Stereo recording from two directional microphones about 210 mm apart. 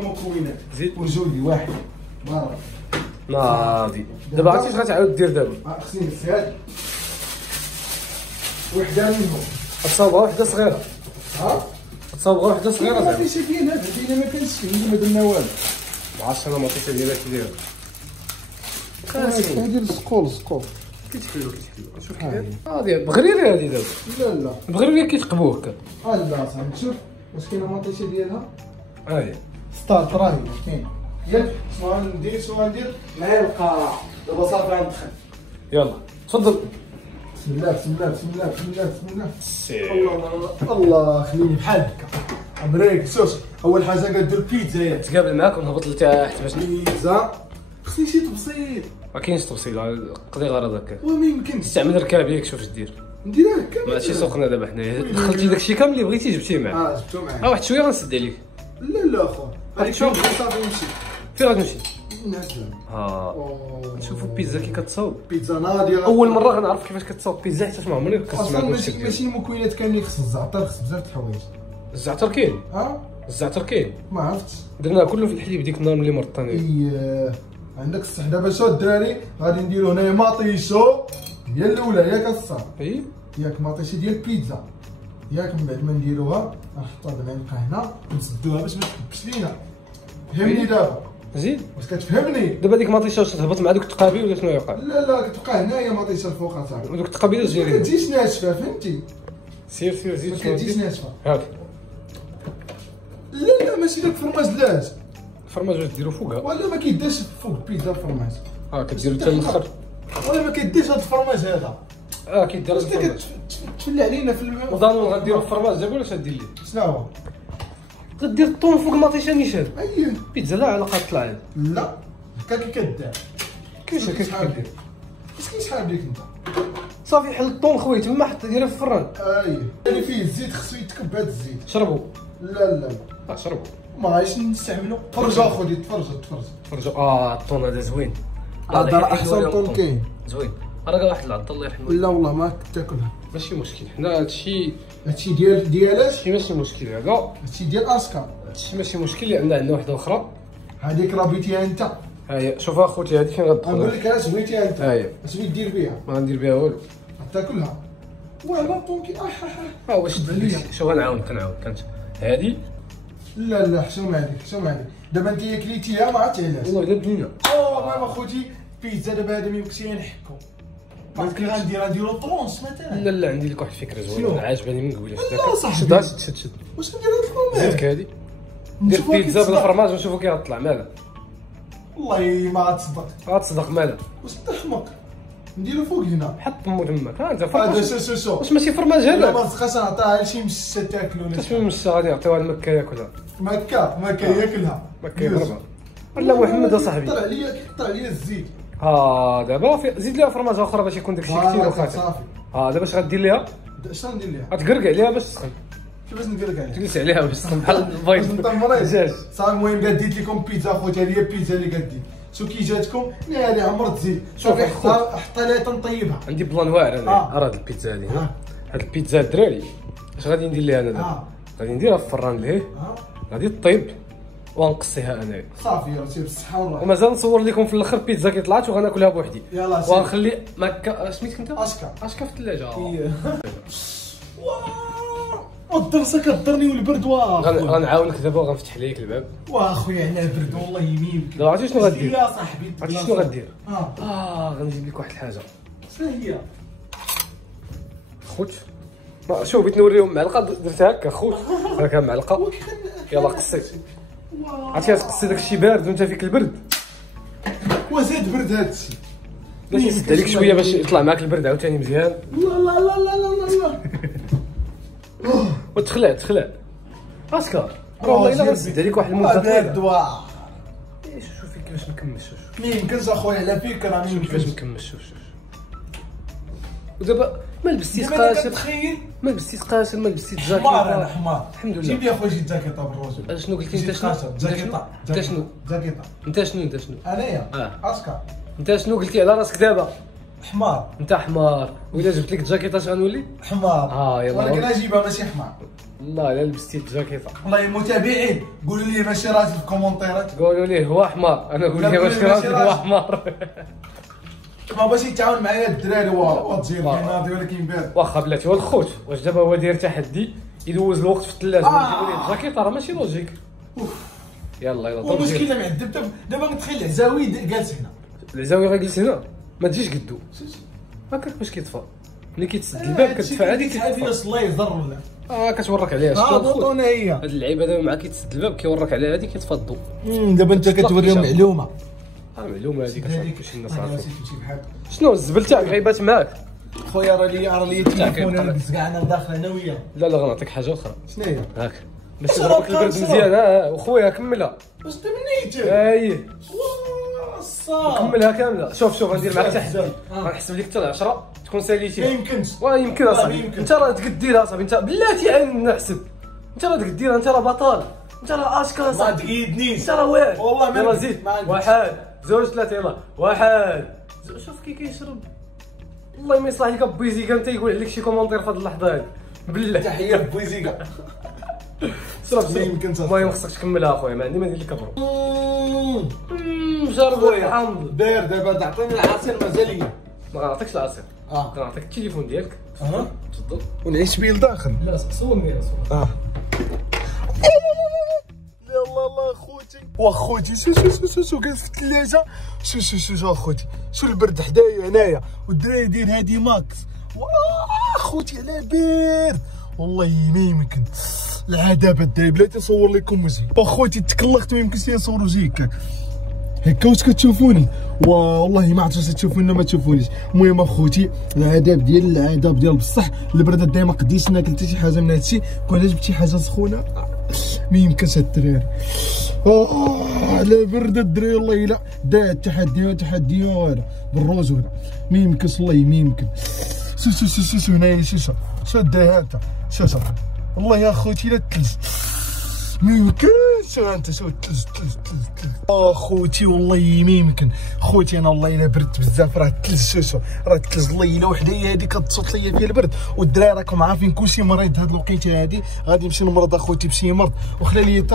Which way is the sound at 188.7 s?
5° right (ahead or behind).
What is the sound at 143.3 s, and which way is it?
A man's voice, centre (ahead or behind).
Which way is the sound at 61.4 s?
10° right (ahead or behind).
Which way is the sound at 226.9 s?
10° right (ahead or behind).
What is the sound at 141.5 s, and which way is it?
Speech, 5° right (ahead or behind).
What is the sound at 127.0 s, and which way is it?
A woman's voice, 15° right (ahead or behind).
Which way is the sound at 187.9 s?
Centre (ahead or behind).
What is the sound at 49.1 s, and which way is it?
Speech, 5° right (ahead or behind).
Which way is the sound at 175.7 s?
15° right (ahead or behind).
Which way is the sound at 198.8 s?
10° right (ahead or behind).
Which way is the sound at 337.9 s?
Centre (ahead or behind).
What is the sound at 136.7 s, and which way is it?
A woman's voice, 10° right (ahead or behind).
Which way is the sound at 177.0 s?
Centre (ahead or behind).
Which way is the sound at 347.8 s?
5° right (ahead or behind).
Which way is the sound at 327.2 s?
Centre (ahead or behind).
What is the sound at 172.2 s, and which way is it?
Speech, 5° right (ahead or behind).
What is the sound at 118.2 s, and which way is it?
A woman's voice, 10° right (ahead or behind).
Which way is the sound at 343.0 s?
5° right (ahead or behind).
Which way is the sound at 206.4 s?
5° right (ahead or behind).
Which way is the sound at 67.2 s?
15° right (ahead or behind).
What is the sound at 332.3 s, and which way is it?
Speech, centre (ahead or behind).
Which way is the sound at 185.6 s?
Centre (ahead or behind).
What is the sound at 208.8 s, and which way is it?
Speech, 15° right (ahead or behind).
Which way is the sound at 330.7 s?
Centre (ahead or behind).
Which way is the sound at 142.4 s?
15° right (ahead or behind).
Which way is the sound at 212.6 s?
Centre (ahead or behind).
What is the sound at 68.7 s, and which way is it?
A man's voice, 30° right (ahead or behind).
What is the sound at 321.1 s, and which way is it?
Speech, centre (ahead or behind).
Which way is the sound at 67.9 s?
Centre (ahead or behind).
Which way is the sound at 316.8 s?
Centre (ahead or behind).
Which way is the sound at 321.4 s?
10° right (ahead or behind).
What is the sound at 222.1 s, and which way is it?
A man's voice, 5° right (ahead or behind).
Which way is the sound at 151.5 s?
Centre (ahead or behind).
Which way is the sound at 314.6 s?
5° right (ahead or behind).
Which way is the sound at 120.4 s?
10° right (ahead or behind).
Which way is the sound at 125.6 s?
Centre (ahead or behind).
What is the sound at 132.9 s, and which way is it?
Speech, 5° right (ahead or behind).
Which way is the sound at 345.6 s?
5° right (ahead or behind).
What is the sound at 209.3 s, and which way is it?
Speech, centre (ahead or behind).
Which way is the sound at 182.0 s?
Centre (ahead or behind).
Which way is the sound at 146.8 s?
10° right (ahead or behind).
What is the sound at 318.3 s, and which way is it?
A man's voice, 10° right (ahead or behind).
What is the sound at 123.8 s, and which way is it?
A woman's voice, 15° right (ahead or behind).